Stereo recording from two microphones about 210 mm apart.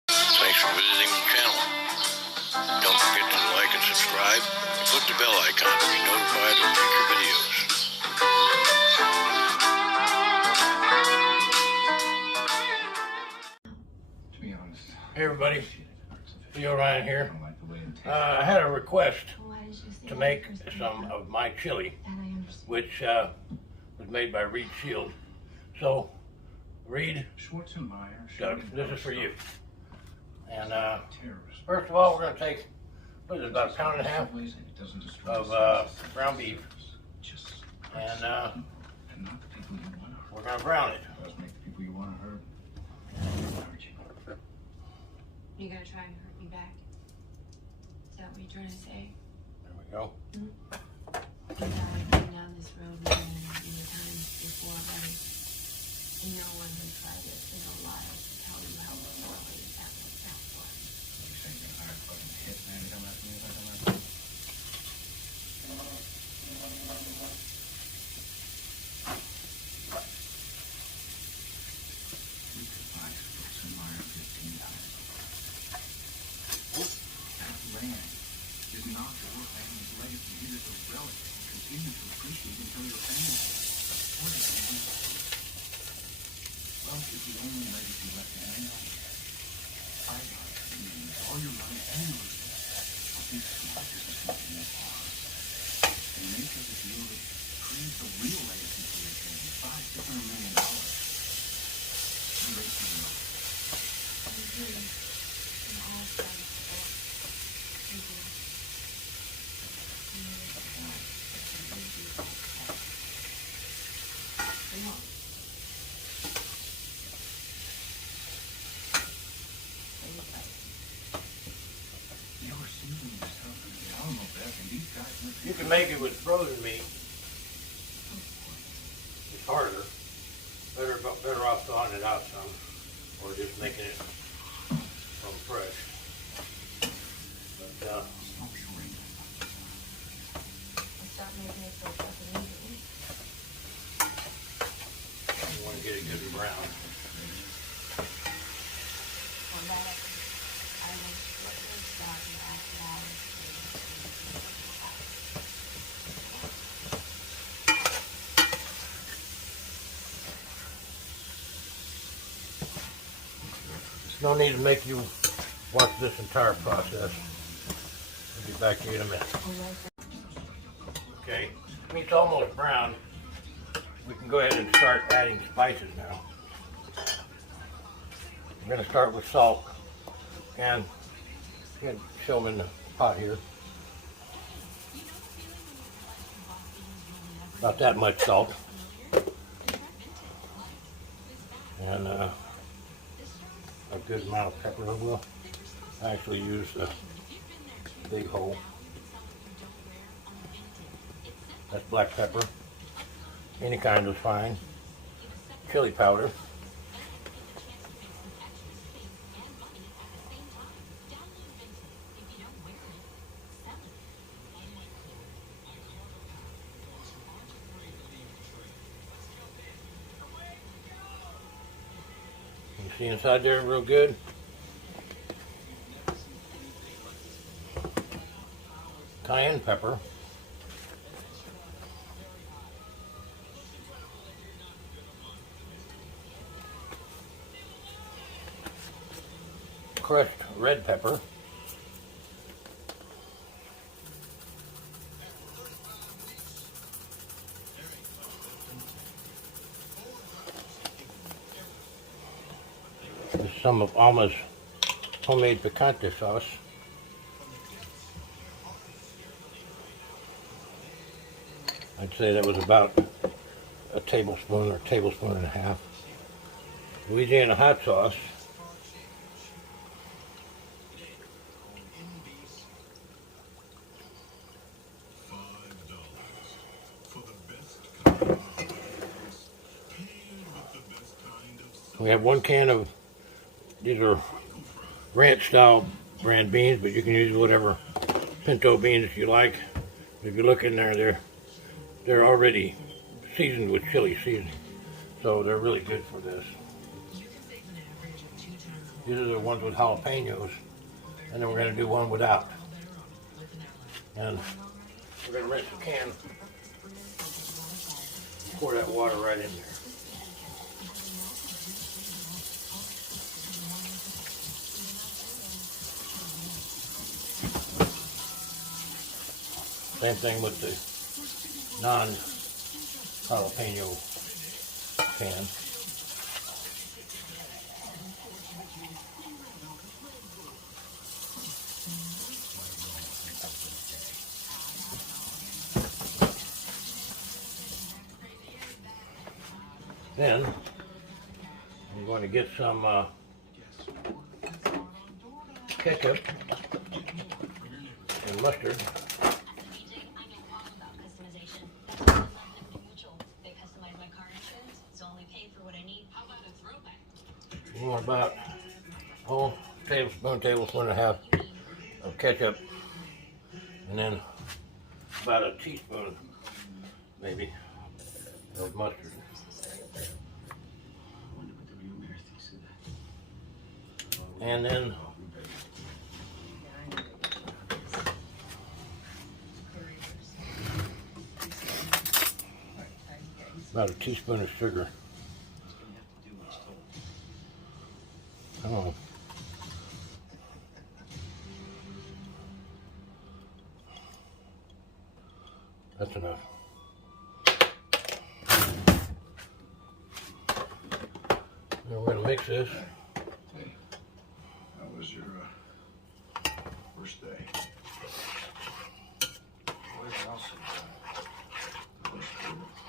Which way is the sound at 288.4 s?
35° right (ahead or behind).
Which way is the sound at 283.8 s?
30° right (ahead or behind).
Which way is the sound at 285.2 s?
35° right (ahead or behind).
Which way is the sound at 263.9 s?
25° right (ahead or behind).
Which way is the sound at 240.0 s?
25° right (ahead or behind).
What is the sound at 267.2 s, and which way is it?
Speech, 35° right (ahead or behind).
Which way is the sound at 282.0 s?
30° right (ahead or behind).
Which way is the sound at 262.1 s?
25° right (ahead or behind).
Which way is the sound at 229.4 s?
20° right (ahead or behind).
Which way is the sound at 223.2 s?
25° right (ahead or behind).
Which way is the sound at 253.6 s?
30° right (ahead or behind).